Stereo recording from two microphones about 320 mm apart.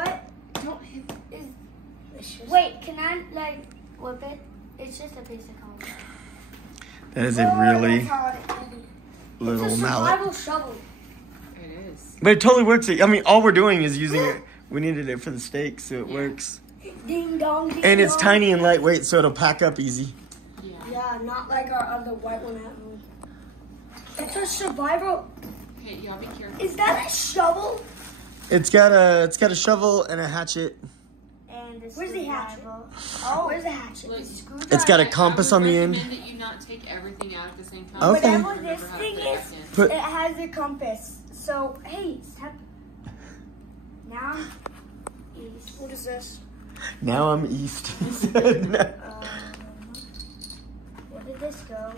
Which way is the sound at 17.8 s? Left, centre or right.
Centre.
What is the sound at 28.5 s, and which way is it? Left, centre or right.
Speech, centre.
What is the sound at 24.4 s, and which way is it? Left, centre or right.
Speech, centre.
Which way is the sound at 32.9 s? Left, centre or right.
Centre.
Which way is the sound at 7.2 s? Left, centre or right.
Centre.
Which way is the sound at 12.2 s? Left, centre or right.
Centre.